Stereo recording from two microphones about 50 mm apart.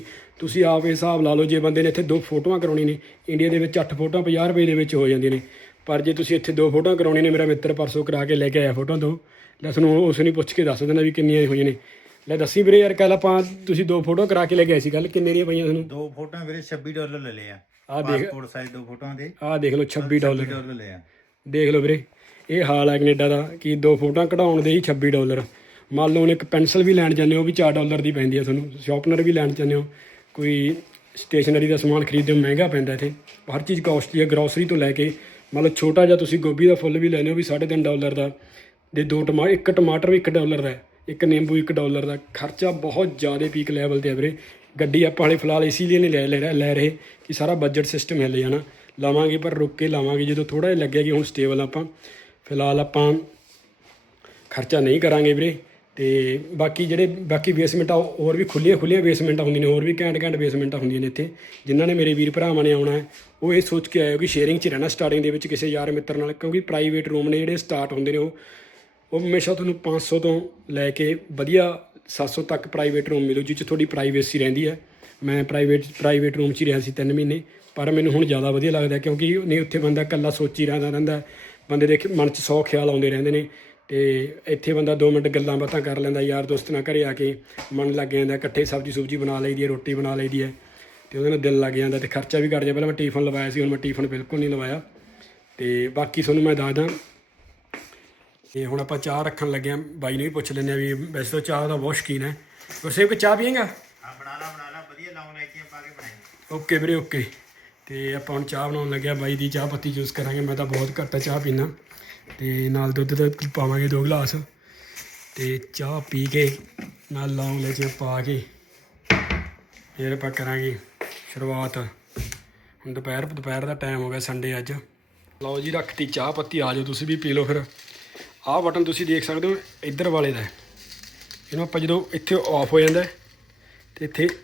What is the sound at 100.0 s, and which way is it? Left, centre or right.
A man's voice, right.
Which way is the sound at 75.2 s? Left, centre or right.
Centre.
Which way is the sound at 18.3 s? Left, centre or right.
Left.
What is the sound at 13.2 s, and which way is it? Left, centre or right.
Speech, right.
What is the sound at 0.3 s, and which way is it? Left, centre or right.
A man's voice, left.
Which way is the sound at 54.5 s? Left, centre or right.
Left.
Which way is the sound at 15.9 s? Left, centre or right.
Left.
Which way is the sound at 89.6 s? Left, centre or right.
Left.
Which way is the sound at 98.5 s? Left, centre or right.
Right.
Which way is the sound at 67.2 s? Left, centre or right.
Left.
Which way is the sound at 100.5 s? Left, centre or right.
Centre.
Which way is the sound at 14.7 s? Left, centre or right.
Right.